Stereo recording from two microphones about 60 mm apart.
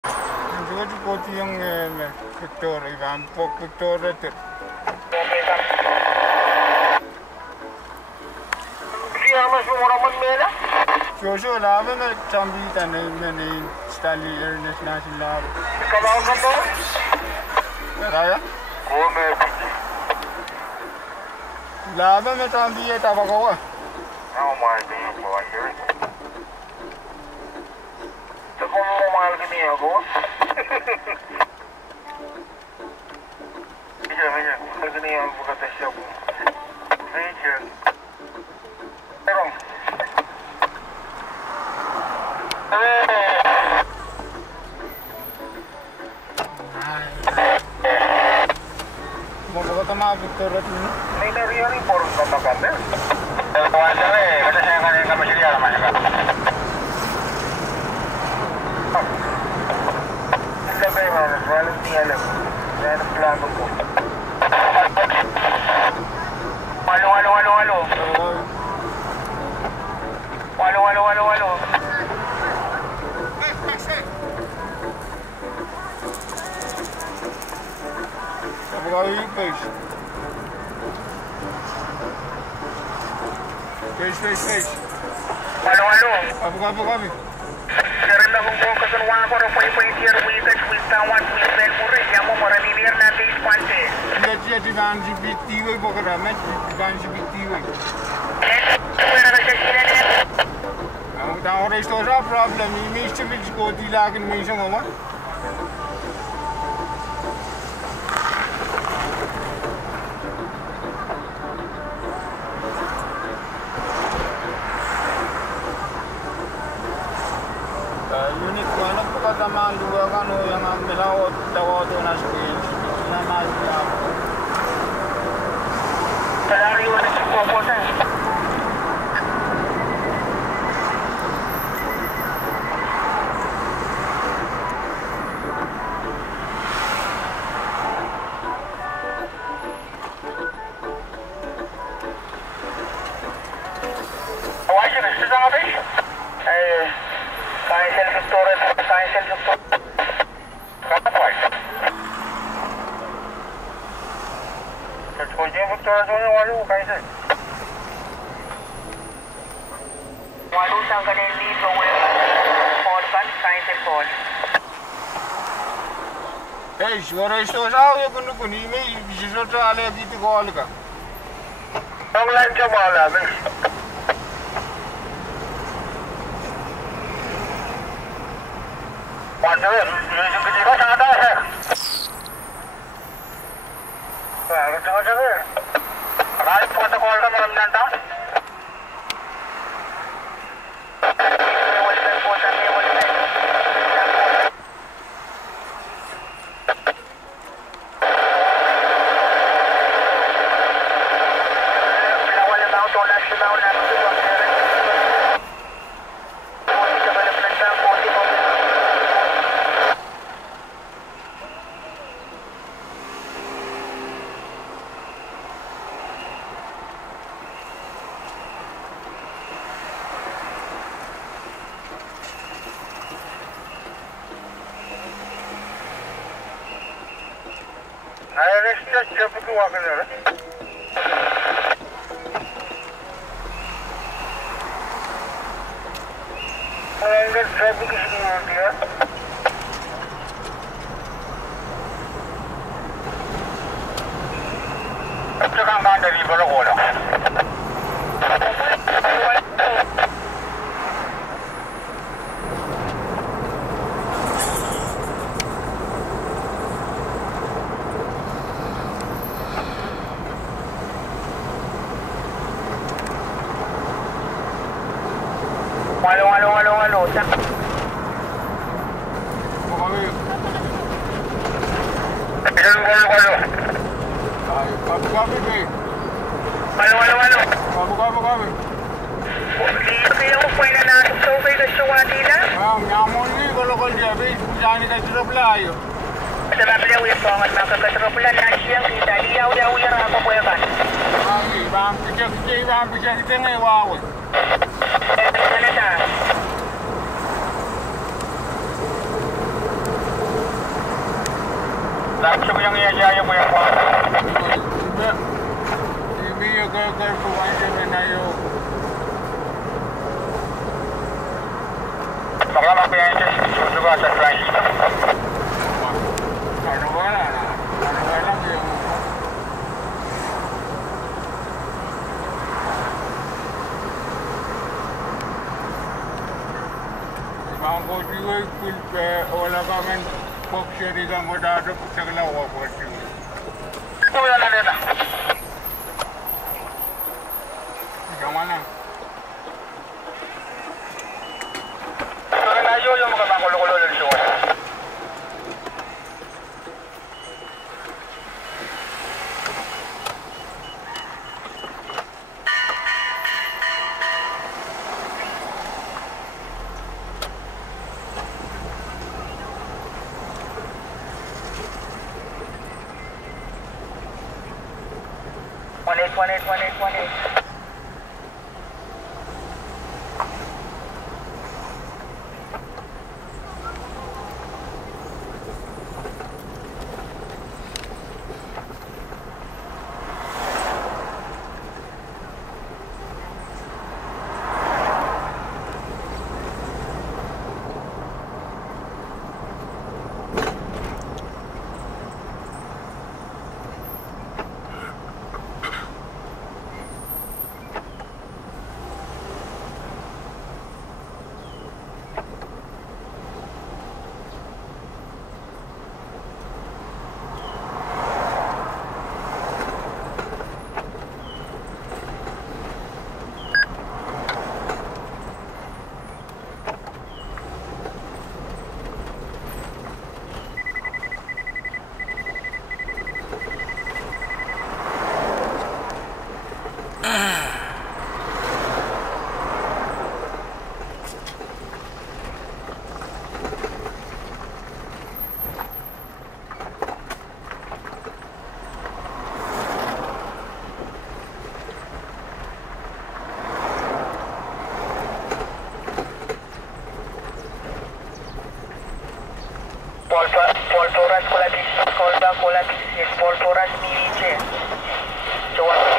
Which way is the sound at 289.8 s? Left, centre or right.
Left.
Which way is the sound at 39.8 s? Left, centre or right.
Left.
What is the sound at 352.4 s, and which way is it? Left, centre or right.
Train, right.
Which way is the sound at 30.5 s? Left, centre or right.
Left.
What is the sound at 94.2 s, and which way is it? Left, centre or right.
Speech, left.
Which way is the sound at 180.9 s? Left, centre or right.
Left.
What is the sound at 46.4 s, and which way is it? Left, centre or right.
Vehicle, left.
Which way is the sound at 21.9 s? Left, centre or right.
Left.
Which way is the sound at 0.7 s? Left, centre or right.
Left.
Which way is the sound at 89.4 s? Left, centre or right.
Left.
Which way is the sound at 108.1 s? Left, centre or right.
Right.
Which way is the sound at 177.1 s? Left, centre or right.
Right.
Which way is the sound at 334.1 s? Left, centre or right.
Left.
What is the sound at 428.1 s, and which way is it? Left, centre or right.
Vehicle, right.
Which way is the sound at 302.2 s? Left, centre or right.
Left.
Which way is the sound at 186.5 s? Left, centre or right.
Left.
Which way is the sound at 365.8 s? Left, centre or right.
Left.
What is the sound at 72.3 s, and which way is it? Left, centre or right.
Vehicle, right.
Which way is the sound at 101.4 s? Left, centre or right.
Left.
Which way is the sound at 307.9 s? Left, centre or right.
Left.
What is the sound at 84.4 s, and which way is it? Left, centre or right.
Speech, right.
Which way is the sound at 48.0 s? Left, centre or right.
Left.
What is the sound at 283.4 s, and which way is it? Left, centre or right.
Speech, left.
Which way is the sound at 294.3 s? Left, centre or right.
Left.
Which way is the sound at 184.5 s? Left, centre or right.
Left.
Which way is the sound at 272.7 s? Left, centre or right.
Left.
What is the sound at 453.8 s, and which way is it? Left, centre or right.
Vehicle, left.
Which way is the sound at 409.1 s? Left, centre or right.
Right.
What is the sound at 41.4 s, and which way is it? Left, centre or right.
Vehicle, right.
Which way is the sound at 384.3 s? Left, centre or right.
Right.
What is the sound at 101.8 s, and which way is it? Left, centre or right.
Speech, left.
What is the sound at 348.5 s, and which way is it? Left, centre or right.
Vehicle, right.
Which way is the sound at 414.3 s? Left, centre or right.
Right.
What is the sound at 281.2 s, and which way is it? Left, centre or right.
Speech, left.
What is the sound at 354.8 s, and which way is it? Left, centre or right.
Vehicle, right.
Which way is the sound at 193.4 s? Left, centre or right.
Centre.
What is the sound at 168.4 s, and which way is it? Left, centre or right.
Speech, left.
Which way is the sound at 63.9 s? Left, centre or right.
Left.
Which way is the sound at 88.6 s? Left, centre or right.
Left.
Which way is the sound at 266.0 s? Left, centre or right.
Centre.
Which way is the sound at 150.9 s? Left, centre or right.
Left.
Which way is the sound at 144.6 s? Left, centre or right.
Left.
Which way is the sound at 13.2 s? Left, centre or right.
Left.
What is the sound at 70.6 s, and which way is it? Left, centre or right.
Speech, left.